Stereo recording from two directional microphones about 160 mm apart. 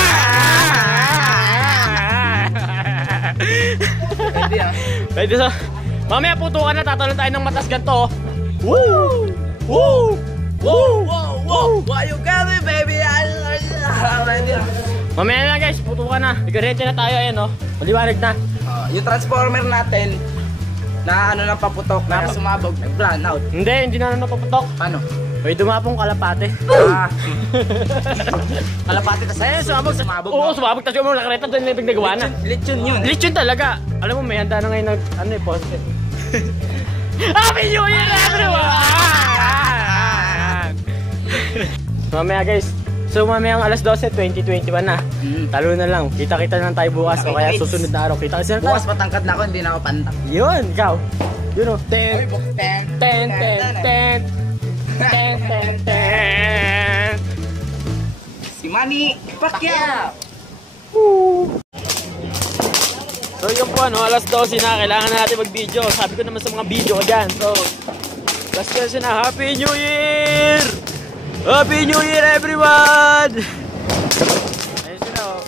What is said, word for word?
Pwede ah. Pwede so. Mamaya putukan na, tatalon tayo ng matas ganito. Woo! Woo! Woo! Woo! Woo! Why you got me, baby? Mamaya na guys, putukan na. Diretso na tayo, ayan o. Maliwanag na. Uh, yung transformer natin, na ano nang paputok, na sumabog, nag-plan out. Hindi, hindi na napaputok. Ano? May dumapong kalapate. Ah. Kalapate tas eh, sumabog, sumabog. Oo, sumabog. Tas yung mga nakareta doon na nagawa na. Lechon yun. Lechon talaga. Alam mo, may handa na ngayon nag, ano eh, poste. Happy New Year everyone! Mamaya guys, so mamaya ang alas dose, twenty twenty-one na. Mm. Talo na lang, kita-kita lang tayo bukas o kaya susunod na araw. Kita-kita na tayo. Bukas matangkad na ako, hindi na ako pantak. Yun, ikaw. Yun o. Ten, ten, ten, ten, ten, ten, ten. Si Manny Pacquiao. So yun po, no, alas dose na, kailangan na natin mag-video. Sabi ko naman sa mga video ko dyan. So, alas dose na, Happy New Year! Happy New Year everyone! Ayun sila, oh.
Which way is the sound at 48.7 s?
25° left (ahead or behind).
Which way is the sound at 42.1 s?
Centre (ahead or behind).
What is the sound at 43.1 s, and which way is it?
Speech, 10° right (ahead or behind).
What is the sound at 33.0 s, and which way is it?
Speech, centre (ahead or behind).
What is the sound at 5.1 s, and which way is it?
Speech, 5° right (ahead or behind).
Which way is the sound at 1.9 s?
15° right (ahead or behind).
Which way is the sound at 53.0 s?
25° right (ahead or behind).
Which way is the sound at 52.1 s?
50° left (ahead or behind).